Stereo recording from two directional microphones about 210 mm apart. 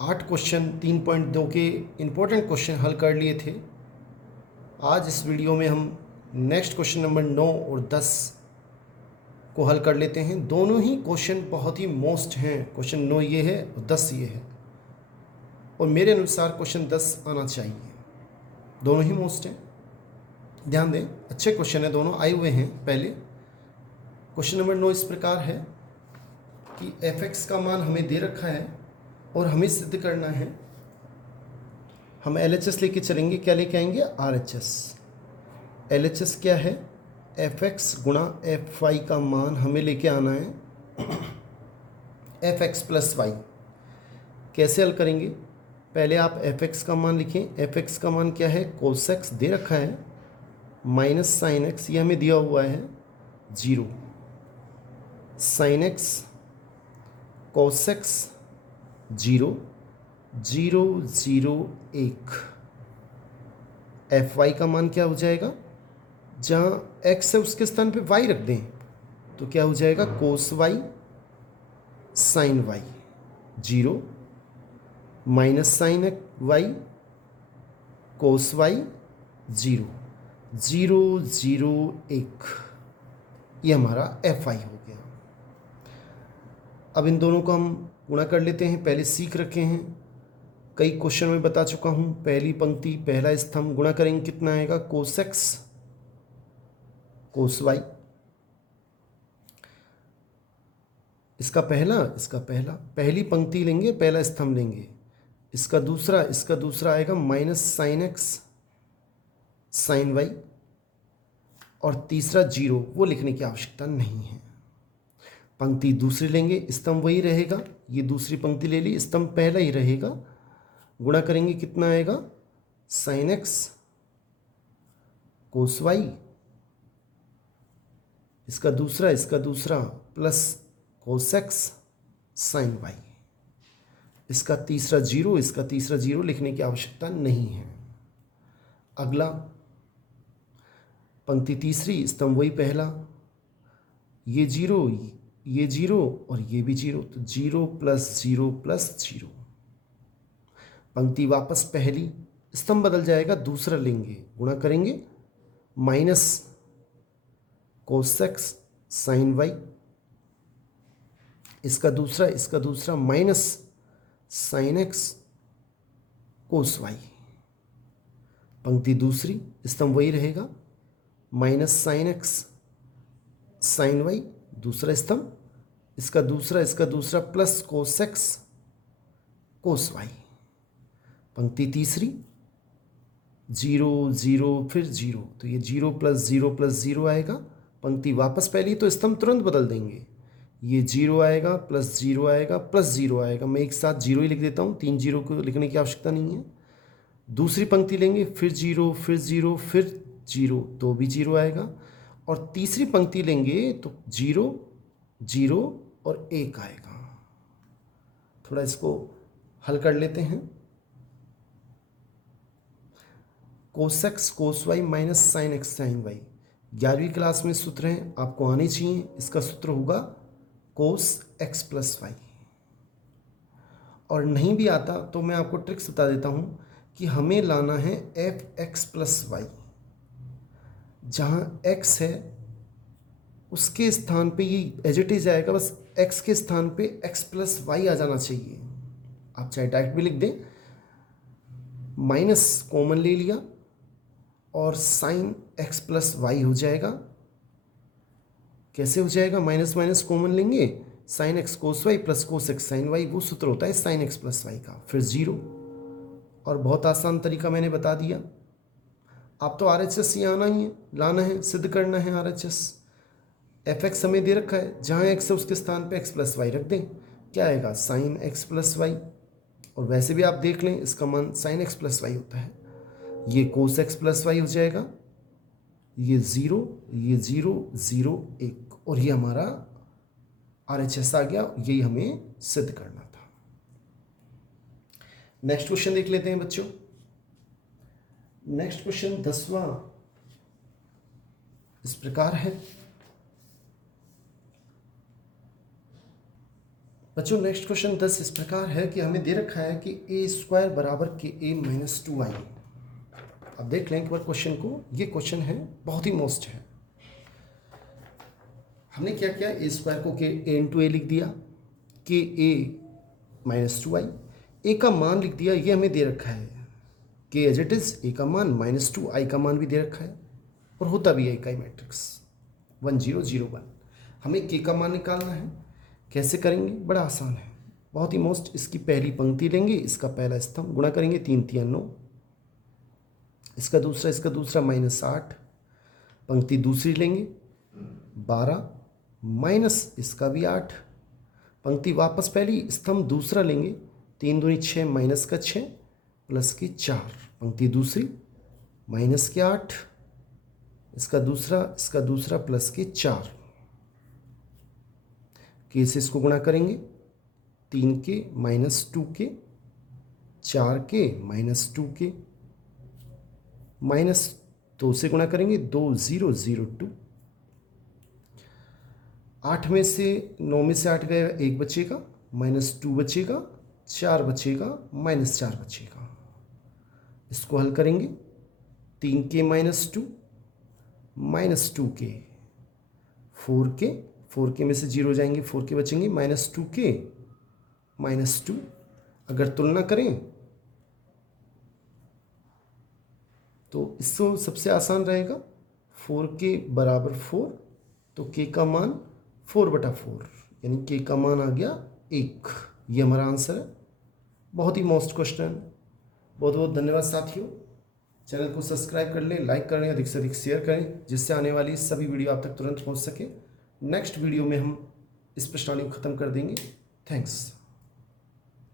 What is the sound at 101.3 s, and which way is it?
Speech, 45° left (ahead or behind).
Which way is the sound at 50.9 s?
40° left (ahead or behind).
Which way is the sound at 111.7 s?
45° left (ahead or behind).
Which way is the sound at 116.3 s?
45° left (ahead or behind).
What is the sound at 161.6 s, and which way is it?
Speech, 45° left (ahead or behind).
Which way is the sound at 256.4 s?
45° left (ahead or behind).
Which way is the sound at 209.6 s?
45° left (ahead or behind).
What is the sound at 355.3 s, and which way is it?
Speech, 45° left (ahead or behind).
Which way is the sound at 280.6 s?
50° left (ahead or behind).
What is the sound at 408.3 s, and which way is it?
A man's voice, 45° left (ahead or behind).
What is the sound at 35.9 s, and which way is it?
A man's voice, 40° left (ahead or behind).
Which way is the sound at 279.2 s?
45° left (ahead or behind).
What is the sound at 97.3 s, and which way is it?
Speech, 40° left (ahead or behind).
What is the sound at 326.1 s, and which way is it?
Speech, 45° left (ahead or behind).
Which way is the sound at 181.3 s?
45° left (ahead or behind).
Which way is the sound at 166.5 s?
45° left (ahead or behind).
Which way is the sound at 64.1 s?
45° left (ahead or behind).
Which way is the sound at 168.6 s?
45° left (ahead or behind).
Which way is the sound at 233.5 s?
45° left (ahead or behind).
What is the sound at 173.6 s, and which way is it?
Speech, 45° left (ahead or behind).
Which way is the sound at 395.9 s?
45° left (ahead or behind).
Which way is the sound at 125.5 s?
45° left (ahead or behind).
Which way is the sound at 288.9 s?
40° left (ahead or behind).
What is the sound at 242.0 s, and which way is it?
Speech, 45° left (ahead or behind).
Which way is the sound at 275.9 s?
45° left (ahead or behind).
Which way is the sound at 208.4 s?
45° left (ahead or behind).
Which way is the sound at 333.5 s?
40° left (ahead or behind).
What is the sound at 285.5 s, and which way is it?
Speech, 45° left (ahead or behind).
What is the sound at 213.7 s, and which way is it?
Speech, 45° left (ahead or behind).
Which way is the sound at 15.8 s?
50° left (ahead or behind).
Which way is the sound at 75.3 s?
45° left (ahead or behind).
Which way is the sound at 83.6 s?
40° left (ahead or behind).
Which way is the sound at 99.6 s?
45° left (ahead or behind).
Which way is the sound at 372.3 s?
45° left (ahead or behind).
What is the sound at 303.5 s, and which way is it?
Speech, 45° left (ahead or behind).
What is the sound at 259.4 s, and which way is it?
Speech, 45° left (ahead or behind).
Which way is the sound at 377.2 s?
45° left (ahead or behind).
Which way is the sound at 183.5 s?
45° left (ahead or behind).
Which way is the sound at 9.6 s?
50° left (ahead or behind).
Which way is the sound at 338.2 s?
40° left (ahead or behind).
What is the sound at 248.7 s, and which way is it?
Speech, 45° left (ahead or behind).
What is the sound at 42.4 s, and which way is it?
Speech, 45° left (ahead or behind).